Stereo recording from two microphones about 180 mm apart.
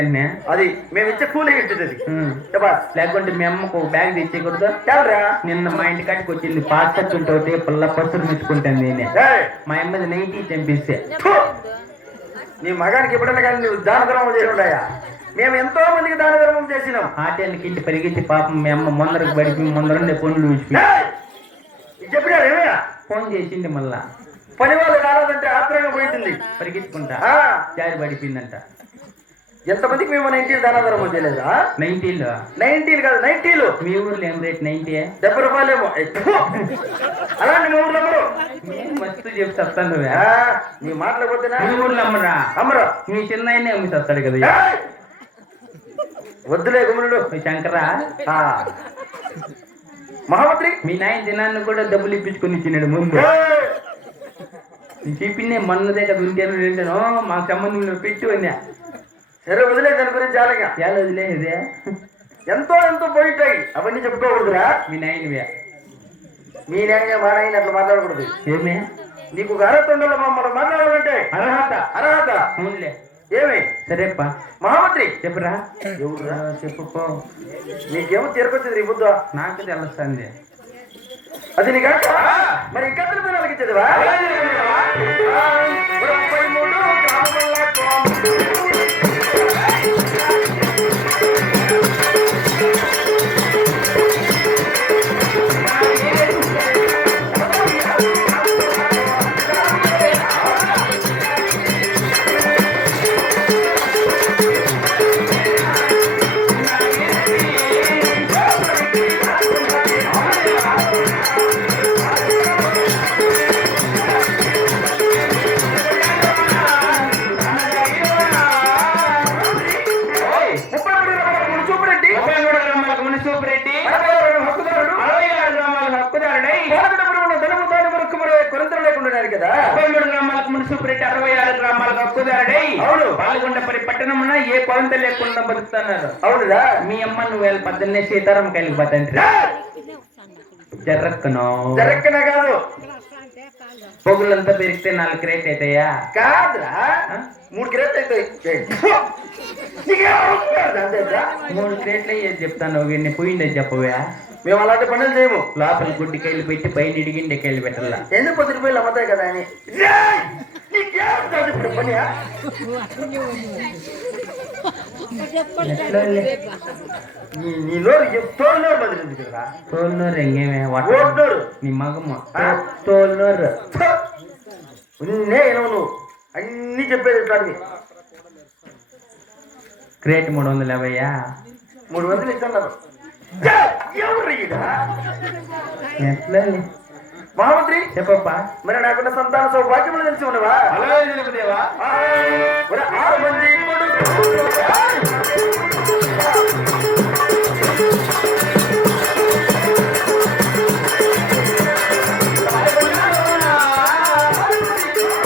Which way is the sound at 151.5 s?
10° left (ahead or behind).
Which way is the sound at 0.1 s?
5° right (ahead or behind).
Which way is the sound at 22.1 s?
5° right (ahead or behind).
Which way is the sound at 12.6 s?
10° right (ahead or behind).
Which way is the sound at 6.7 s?
45° left (ahead or behind).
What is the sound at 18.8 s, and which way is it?
A man's voice, 5° left (ahead or behind).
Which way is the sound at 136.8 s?
5° left (ahead or behind).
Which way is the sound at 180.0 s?
Centre (ahead or behind).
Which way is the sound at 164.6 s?
40° left (ahead or behind).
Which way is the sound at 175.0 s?
Centre (ahead or behind).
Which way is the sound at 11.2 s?
Centre (ahead or behind).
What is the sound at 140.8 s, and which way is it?
A man's voice, 5° left (ahead or behind).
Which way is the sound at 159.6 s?
10° left (ahead or behind).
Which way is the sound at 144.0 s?
5° left (ahead or behind).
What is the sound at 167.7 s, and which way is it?
A man's voice, centre (ahead or behind).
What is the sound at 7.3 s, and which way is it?
A man's voice, 5° right (ahead or behind).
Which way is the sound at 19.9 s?
10° right (ahead or behind).